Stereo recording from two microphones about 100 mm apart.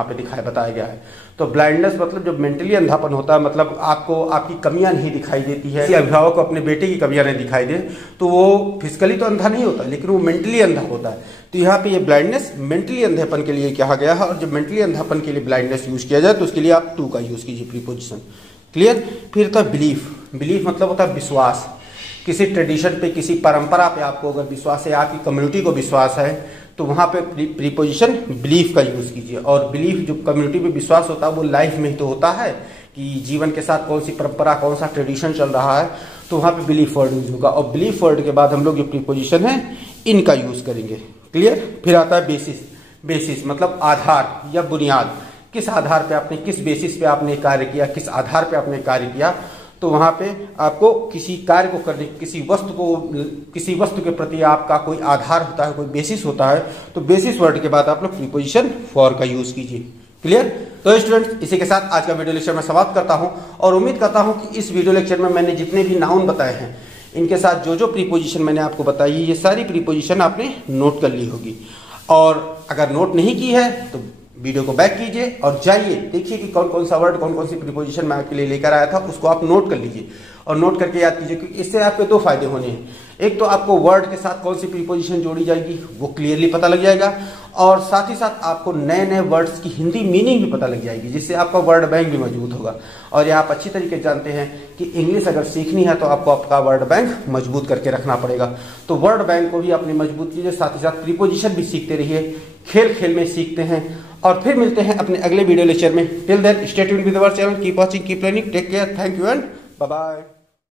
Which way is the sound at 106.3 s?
15° right (ahead or behind).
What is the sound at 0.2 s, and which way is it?
A man's voice, 15° right (ahead or behind).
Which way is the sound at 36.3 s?
15° right (ahead or behind).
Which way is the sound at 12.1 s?
5° right (ahead or behind).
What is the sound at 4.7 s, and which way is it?
A man's voice, 25° left (ahead or behind).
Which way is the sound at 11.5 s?
25° right (ahead or behind).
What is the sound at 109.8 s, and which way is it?
Speech, 20° left (ahead or behind).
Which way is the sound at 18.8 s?
Centre (ahead or behind).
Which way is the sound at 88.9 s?
5° right (ahead or behind).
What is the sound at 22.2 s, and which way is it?
A man's voice, centre (ahead or behind).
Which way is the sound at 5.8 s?
5° right (ahead or behind).